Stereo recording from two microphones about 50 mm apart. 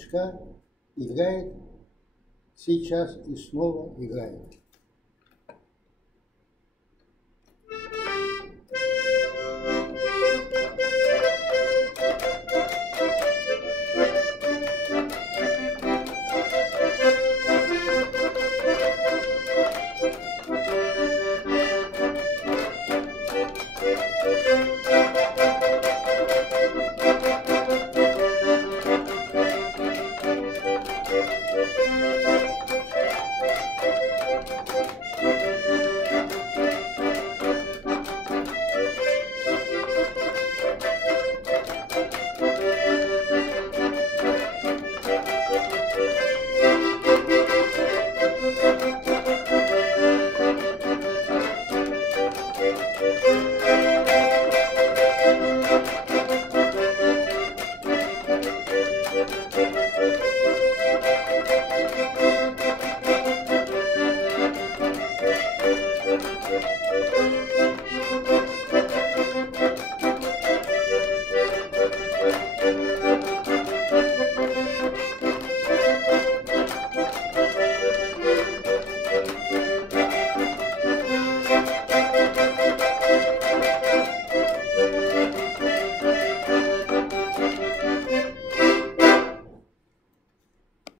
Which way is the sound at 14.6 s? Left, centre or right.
Left.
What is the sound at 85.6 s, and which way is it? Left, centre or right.
Accordion, left.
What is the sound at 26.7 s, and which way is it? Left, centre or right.
Music, left.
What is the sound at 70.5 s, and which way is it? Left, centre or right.
Accordion, left.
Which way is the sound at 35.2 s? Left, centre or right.
Left.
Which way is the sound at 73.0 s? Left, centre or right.
Left.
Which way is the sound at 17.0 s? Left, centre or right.
Left.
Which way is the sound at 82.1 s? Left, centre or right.
Left.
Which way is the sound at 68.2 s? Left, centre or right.
Left.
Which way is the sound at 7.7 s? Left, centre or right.
Left.